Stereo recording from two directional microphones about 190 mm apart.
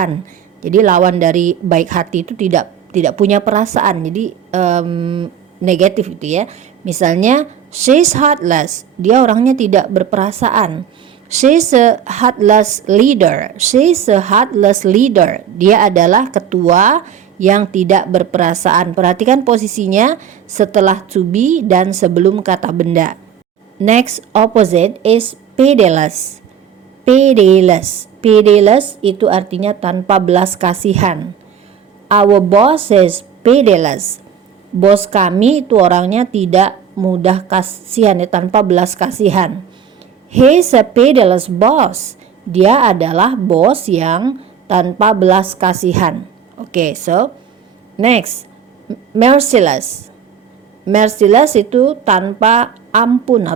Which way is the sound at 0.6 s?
45° right (ahead or behind).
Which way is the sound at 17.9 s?
40° right (ahead or behind).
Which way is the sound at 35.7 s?
35° right (ahead or behind).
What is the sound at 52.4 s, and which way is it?
A woman's voice, 35° right (ahead or behind).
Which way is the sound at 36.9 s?
20° right (ahead or behind).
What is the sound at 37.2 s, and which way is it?
A woman's voice, 35° right (ahead or behind).